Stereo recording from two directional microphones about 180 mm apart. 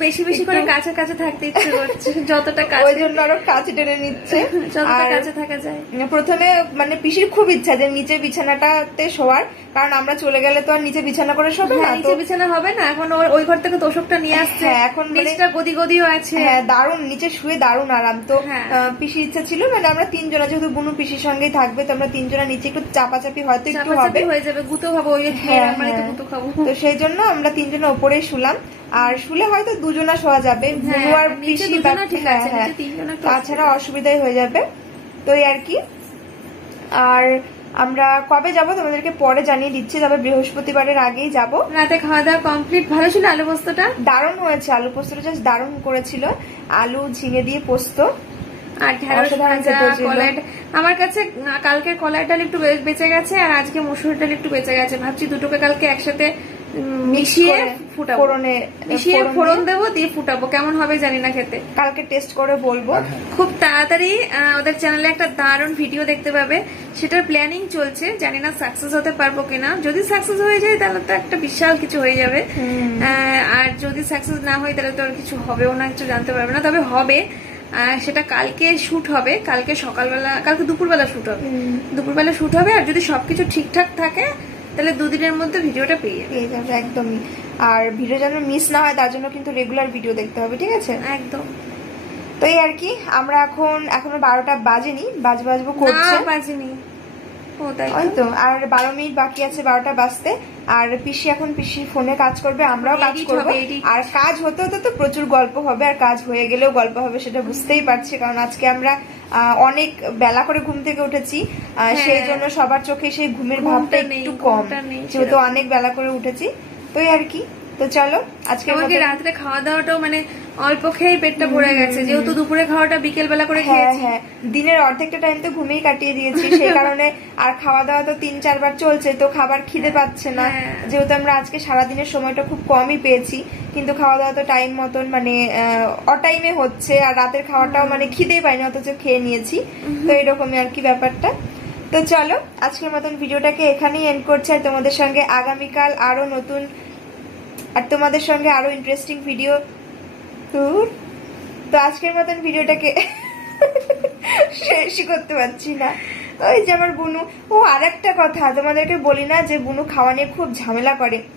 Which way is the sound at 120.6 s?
15° right (ahead or behind).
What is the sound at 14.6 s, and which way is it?
A woman's voice, 20° left (ahead or behind).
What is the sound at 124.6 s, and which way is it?
A woman's voice, 25° left (ahead or behind).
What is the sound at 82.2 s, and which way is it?
A woman's voice, 15° right (ahead or behind).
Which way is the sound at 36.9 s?
25° left (ahead or behind).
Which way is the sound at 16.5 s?
25° left (ahead or behind).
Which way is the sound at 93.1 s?
25° left (ahead or behind).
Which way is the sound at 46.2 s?
25° left (ahead or behind).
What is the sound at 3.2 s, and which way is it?
A woman's voice, 25° left (ahead or behind).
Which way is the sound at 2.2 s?
15° right (ahead or behind).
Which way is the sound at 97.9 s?
20° left (ahead or behind).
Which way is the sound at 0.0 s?
15° right (ahead or behind).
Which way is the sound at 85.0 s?
15° right (ahead or behind).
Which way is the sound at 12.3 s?
15° right (ahead or behind).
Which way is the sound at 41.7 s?
15° right (ahead or behind).